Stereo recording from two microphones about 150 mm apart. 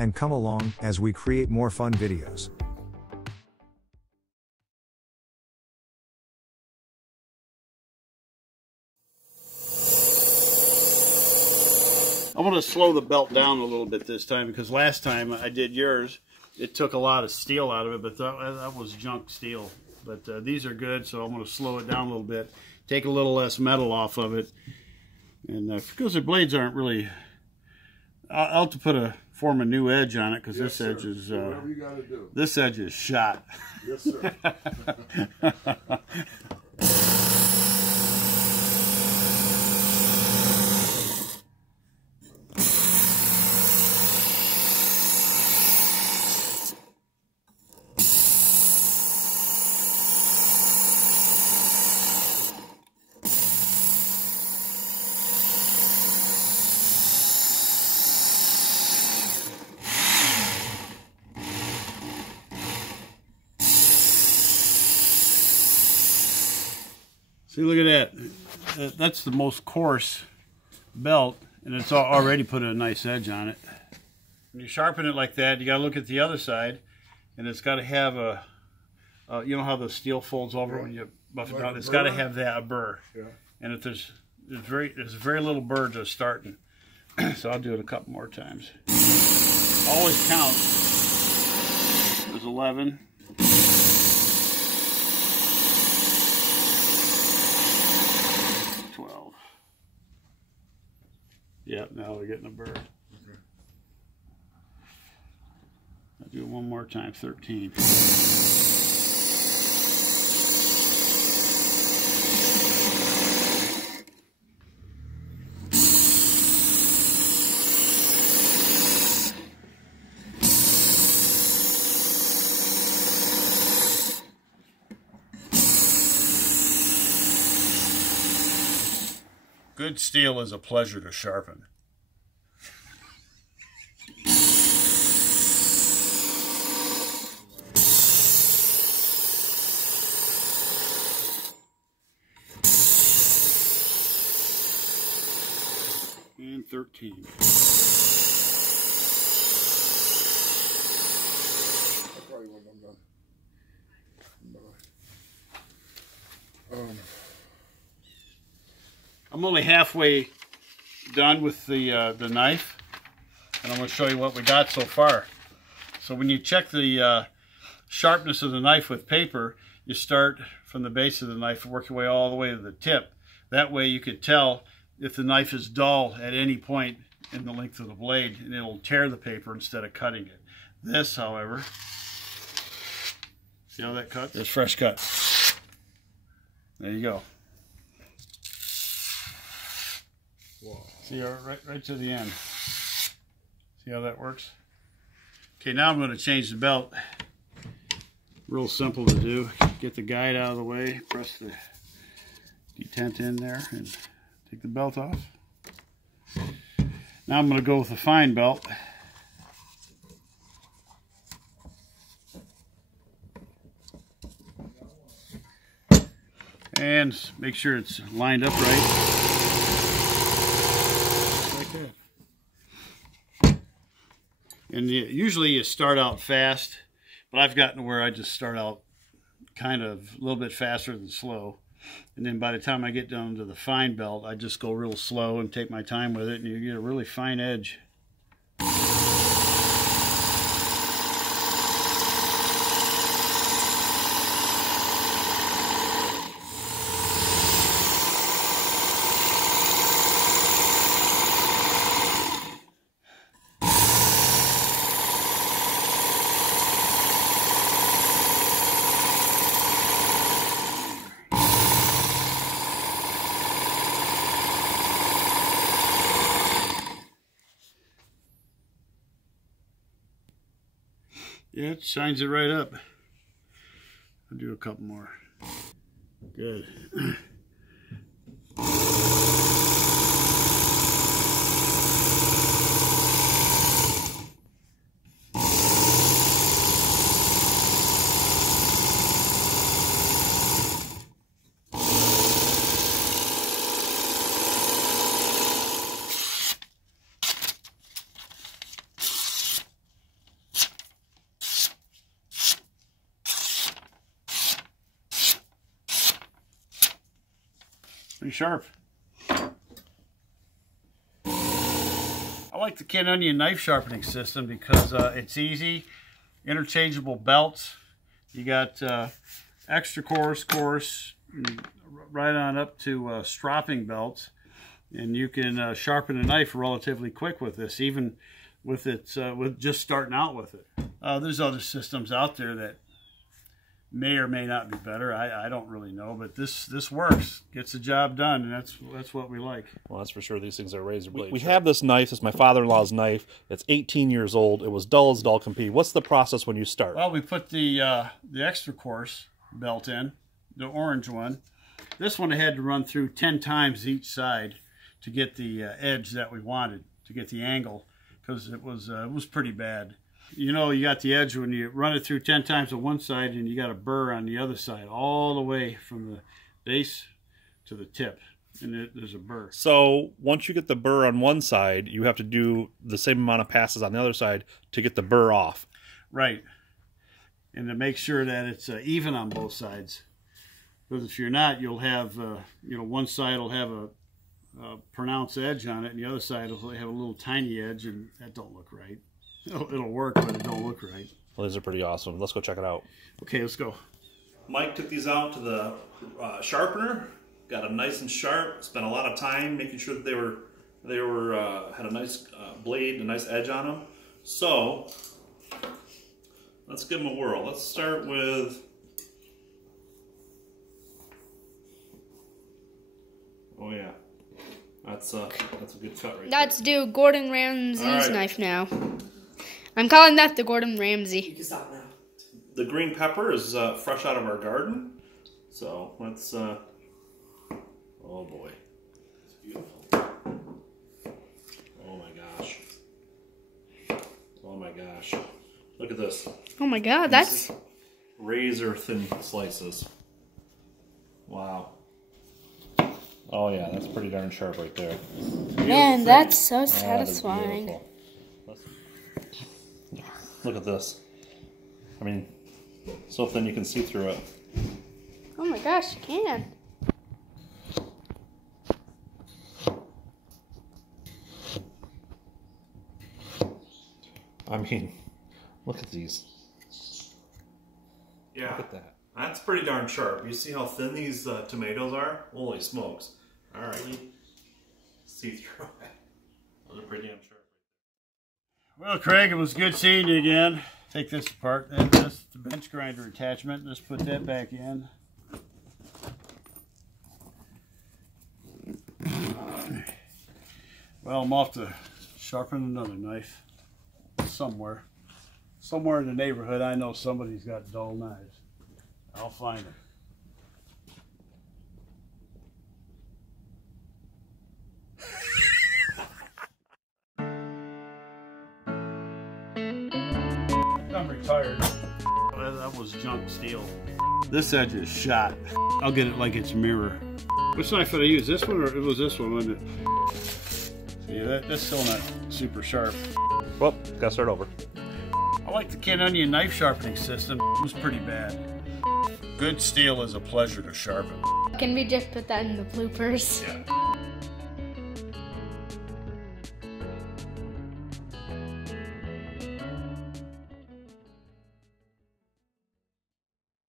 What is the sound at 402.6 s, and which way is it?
Speech, 10° right (ahead or behind).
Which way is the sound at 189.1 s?
10° left (ahead or behind).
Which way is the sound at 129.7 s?
5° left (ahead or behind).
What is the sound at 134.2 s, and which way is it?
Tools, centre (ahead or behind).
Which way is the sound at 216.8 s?
Centre (ahead or behind).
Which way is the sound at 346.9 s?
Centre (ahead or behind).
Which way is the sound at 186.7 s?
40° right (ahead or behind).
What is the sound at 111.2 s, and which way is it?
Engine, 20° right (ahead or behind).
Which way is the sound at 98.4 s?
15° right (ahead or behind).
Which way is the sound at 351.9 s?
10° left (ahead or behind).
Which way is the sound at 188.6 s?
10° left (ahead or behind).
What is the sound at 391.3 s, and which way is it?
Speech, 30° right (ahead or behind).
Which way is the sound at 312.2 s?
15° right (ahead or behind).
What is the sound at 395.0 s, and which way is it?
Speech, 15° right (ahead or behind).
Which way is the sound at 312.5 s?
5° left (ahead or behind).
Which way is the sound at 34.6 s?
10° left (ahead or behind).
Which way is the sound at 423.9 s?
15° right (ahead or behind).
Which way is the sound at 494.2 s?
5° right (ahead or behind).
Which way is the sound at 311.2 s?
Centre (ahead or behind).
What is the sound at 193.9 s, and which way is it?
Speech, 20° right (ahead or behind).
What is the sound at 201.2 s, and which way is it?
Speech, 25° right (ahead or behind).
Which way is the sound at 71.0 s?
20° left (ahead or behind).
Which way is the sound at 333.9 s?
10° right (ahead or behind).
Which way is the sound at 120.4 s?
5° right (ahead or behind).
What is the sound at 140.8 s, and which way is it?
Sawing, 5° left (ahead or behind).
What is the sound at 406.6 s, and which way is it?
Speech, 20° right (ahead or behind).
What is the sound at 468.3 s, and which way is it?
Speech, 15° right (ahead or behind).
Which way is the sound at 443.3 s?
15° right (ahead or behind).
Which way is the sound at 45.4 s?
5° left (ahead or behind).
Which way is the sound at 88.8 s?
15° right (ahead or behind).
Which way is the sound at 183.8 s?
15° right (ahead or behind).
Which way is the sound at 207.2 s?
20° right (ahead or behind).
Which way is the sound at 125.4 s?
10° right (ahead or behind).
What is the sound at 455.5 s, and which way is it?
Speech, 5° right (ahead or behind).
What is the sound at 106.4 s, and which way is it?
Speech, 5° right (ahead or behind).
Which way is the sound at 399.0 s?
Centre (ahead or behind).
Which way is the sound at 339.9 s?
40° right (ahead or behind).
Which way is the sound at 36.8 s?
Centre (ahead or behind).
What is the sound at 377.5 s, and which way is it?
Speech, 5° left (ahead or behind).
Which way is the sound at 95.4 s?
Centre (ahead or behind).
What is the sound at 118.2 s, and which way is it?
Rub, 5° right (ahead or behind).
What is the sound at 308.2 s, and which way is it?
Speech, 5° right (ahead or behind).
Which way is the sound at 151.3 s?
5° left (ahead or behind).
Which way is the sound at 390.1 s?
10° right (ahead or behind).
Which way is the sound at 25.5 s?
10° right (ahead or behind).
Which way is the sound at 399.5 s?
10° right (ahead or behind).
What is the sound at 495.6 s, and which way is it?
Speech, 15° right (ahead or behind).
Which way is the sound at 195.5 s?
5° right (ahead or behind).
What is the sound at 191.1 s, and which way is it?
Speech, 30° right (ahead or behind).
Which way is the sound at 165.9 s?
10° right (ahead or behind).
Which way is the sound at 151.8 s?
10° right (ahead or behind).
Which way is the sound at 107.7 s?
20° right (ahead or behind).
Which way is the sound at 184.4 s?
40° right (ahead or behind).